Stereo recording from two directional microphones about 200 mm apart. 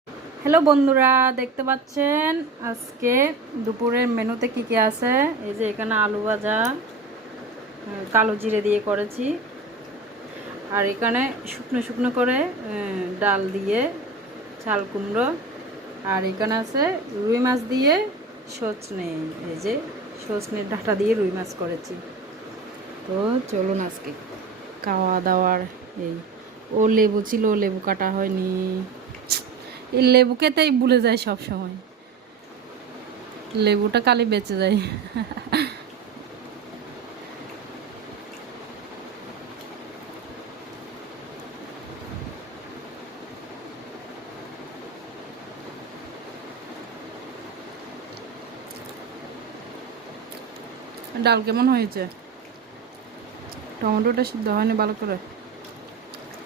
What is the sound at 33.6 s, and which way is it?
A woman's voice, 55° right (ahead or behind).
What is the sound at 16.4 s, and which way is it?
Speech, 15° right (ahead or behind).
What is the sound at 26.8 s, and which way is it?
Speech, 45° right (ahead or behind).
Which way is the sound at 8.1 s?
10° right (ahead or behind).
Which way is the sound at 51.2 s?
55° right (ahead or behind).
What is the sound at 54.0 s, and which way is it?
Speech, 50° right (ahead or behind).